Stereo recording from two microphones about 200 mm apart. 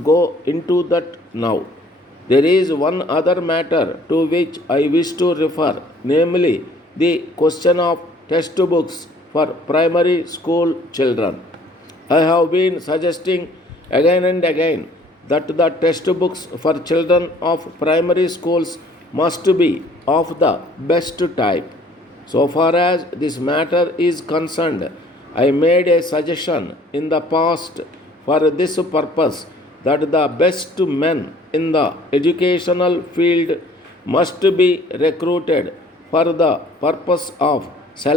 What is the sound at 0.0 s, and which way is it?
A man's voice, 15° left (ahead or behind).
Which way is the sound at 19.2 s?
20° left (ahead or behind).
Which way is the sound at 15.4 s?
20° left (ahead or behind).